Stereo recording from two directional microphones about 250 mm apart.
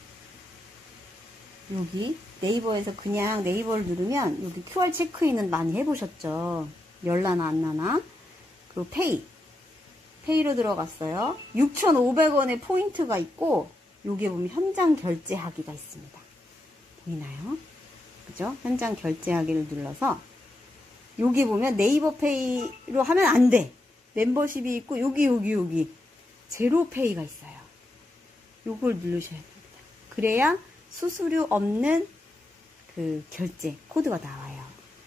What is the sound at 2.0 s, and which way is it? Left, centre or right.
A woman's voice, centre.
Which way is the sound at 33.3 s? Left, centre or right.
Centre.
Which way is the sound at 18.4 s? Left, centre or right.
Centre.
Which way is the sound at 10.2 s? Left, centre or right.
Centre.